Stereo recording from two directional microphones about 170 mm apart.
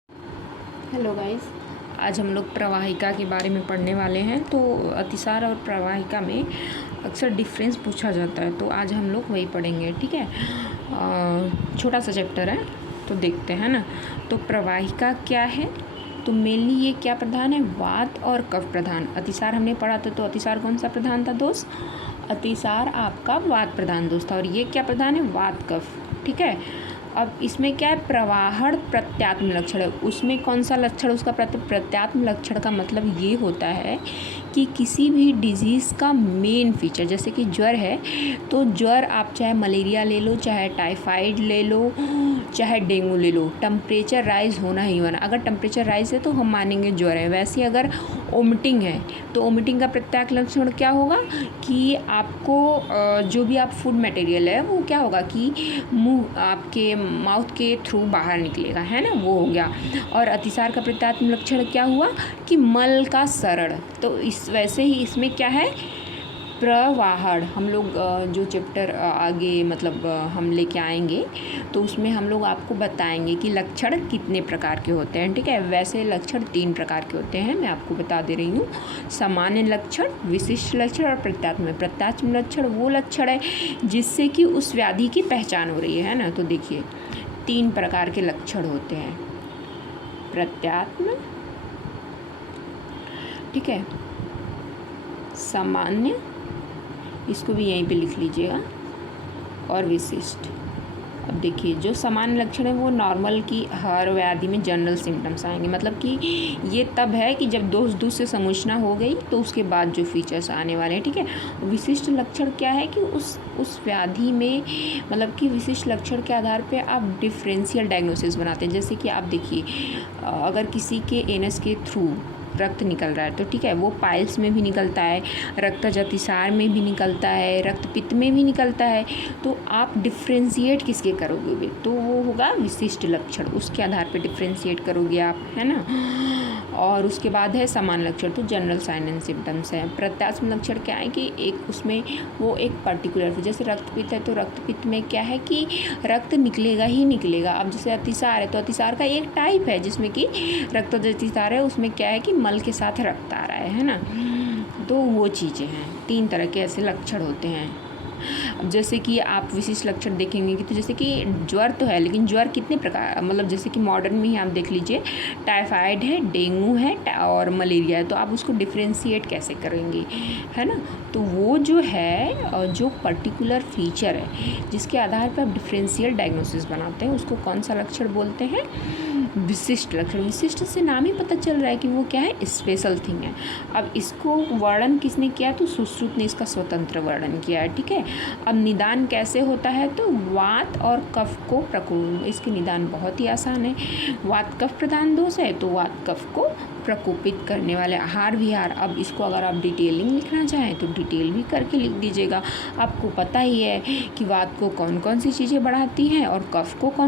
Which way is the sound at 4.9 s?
60° left (ahead or behind).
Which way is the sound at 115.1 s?
45° left (ahead or behind).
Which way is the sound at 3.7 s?
80° left.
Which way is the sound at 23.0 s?
45° left (ahead or behind).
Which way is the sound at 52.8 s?
60° left (ahead or behind).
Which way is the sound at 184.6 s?
45° left (ahead or behind).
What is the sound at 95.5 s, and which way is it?
Speech, 45° left (ahead or behind).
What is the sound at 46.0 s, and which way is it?
A woman's voice, 55° left (ahead or behind).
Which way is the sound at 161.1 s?
50° left (ahead or behind).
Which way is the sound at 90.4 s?
45° left (ahead or behind).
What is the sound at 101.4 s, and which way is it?
Speech, 45° left (ahead or behind).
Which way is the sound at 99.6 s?
40° left (ahead or behind).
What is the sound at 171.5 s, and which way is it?
A woman's voice, 45° left (ahead or behind).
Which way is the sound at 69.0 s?
50° left (ahead or behind).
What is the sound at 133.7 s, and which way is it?
Speech, 55° left (ahead or behind).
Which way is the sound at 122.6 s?
55° left (ahead or behind).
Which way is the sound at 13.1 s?
60° left (ahead or behind).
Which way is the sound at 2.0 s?
55° left (ahead or behind).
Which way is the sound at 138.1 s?
45° left (ahead or behind).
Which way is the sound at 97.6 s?
45° left (ahead or behind).